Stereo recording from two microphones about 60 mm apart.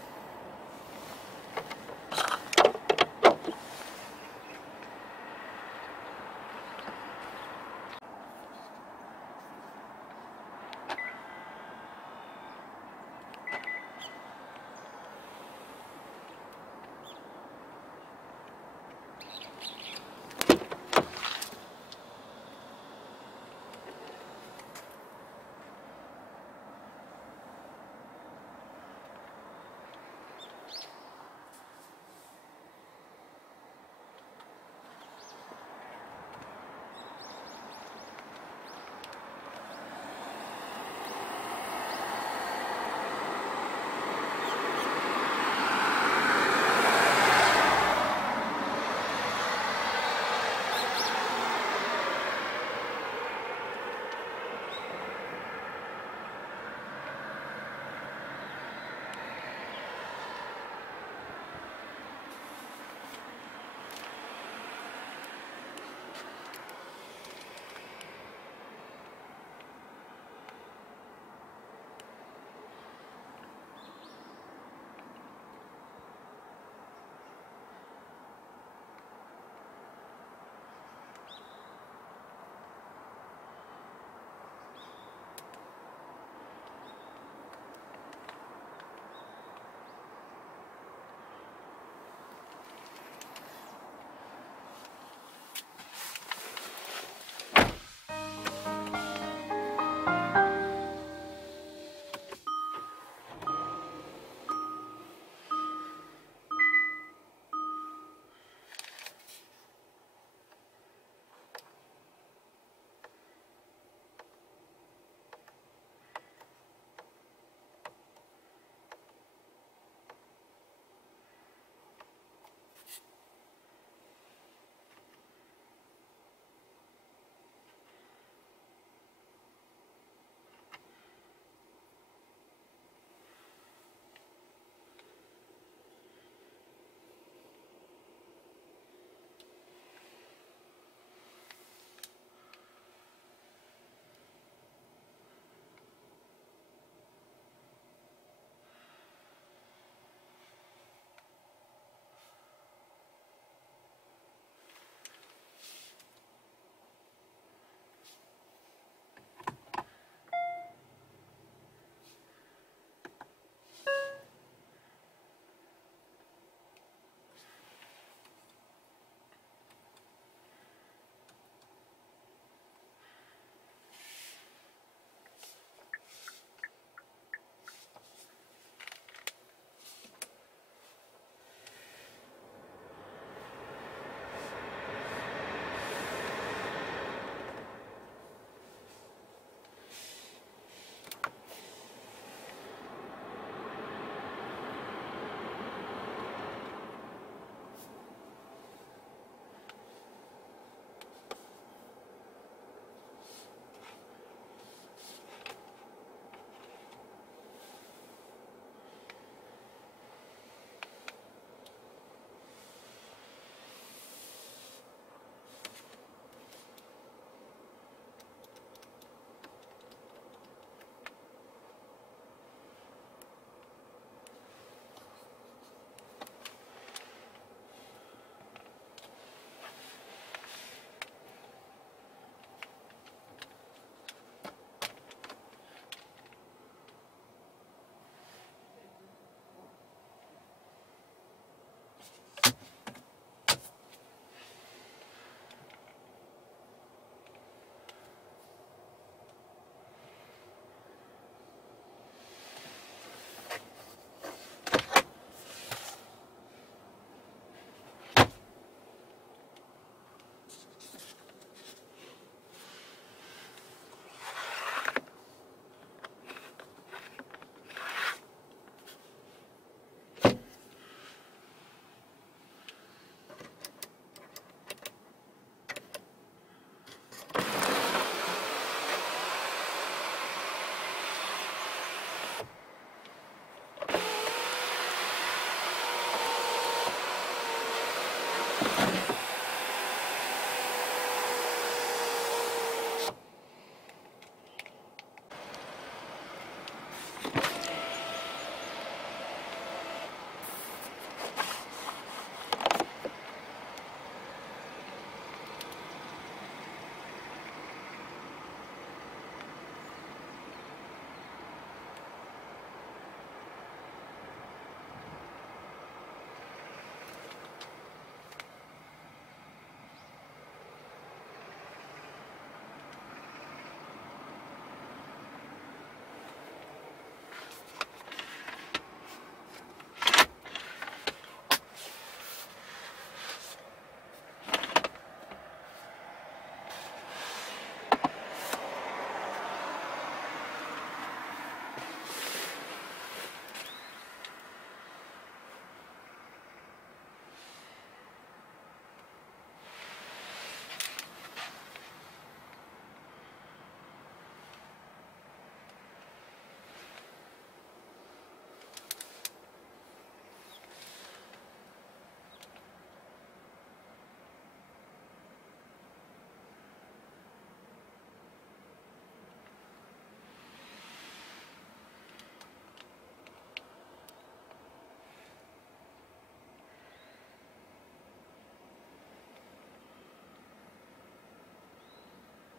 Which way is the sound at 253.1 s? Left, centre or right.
Centre.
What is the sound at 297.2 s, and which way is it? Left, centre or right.
Power windows, centre.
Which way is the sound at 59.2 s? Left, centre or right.
Centre.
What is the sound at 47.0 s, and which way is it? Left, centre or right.
Vehicle, centre.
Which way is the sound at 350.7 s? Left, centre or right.
Left.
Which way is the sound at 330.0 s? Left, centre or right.
Centre.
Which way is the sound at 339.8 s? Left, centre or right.
Centre.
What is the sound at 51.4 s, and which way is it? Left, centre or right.
Vehicle, centre.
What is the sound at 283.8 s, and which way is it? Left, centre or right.
Power windows, right.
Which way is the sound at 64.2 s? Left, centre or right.
Right.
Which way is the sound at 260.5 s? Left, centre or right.
Centre.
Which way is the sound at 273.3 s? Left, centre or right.
Centre.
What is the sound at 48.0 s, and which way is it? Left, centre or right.
Vehicle, centre.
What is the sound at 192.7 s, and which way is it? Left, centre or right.
Vehicle, centre.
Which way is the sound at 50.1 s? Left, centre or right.
Centre.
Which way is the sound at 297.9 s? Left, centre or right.
Centre.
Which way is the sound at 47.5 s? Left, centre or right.
Centre.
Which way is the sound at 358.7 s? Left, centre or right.
Centre.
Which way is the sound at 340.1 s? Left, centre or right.
Centre.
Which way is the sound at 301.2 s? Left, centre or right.
Left.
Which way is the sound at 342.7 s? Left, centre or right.
Left.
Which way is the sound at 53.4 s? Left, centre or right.
Right.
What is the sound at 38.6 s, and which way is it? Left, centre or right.
Vehicle, right.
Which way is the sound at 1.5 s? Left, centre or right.
Centre.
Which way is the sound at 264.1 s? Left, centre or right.
Centre.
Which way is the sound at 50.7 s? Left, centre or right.
Centre.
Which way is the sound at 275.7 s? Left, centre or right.
Centre.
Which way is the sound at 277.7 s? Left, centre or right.
Centre.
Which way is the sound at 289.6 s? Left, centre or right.
Centre.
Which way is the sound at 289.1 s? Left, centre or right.
Right.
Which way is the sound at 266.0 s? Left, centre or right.
Centre.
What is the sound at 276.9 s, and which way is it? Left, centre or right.
Vehicle, centre.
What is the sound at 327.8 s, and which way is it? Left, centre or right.
Vehicle, centre.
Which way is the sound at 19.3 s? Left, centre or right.
Right.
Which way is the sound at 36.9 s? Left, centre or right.
Right.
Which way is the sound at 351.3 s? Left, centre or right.
Centre.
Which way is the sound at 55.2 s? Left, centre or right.
Left.